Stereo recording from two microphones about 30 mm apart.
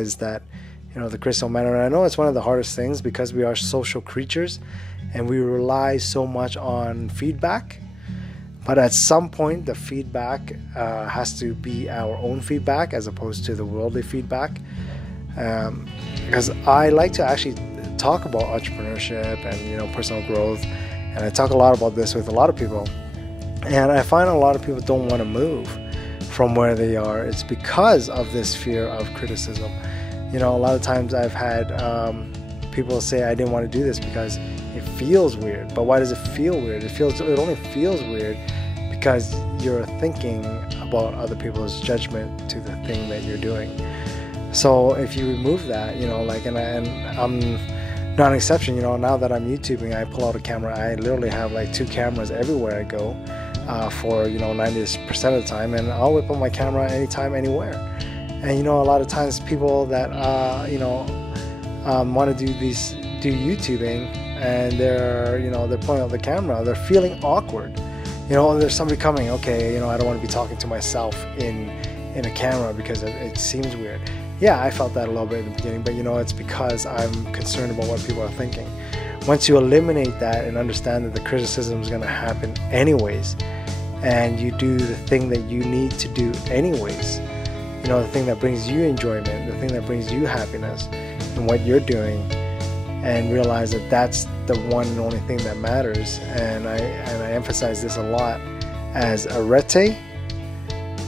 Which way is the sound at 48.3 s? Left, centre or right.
Left.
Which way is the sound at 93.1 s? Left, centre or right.
Left.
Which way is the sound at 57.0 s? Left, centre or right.
Left.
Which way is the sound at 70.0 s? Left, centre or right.
Centre.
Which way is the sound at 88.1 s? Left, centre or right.
Centre.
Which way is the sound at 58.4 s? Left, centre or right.
Centre.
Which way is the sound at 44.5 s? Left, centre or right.
Centre.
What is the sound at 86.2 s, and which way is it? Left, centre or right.
Speech, centre.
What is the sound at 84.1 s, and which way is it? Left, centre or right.
Speech, left.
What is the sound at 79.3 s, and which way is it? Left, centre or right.
Speech, left.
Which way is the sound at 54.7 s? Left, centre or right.
Left.